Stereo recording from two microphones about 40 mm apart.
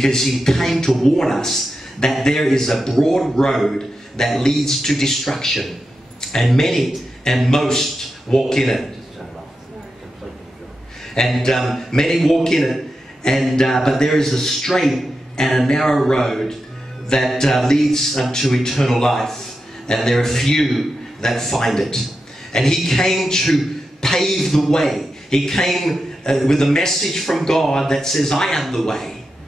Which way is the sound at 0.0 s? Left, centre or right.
Centre.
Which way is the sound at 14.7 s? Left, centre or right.
Centre.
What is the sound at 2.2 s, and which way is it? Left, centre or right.
Speech, centre.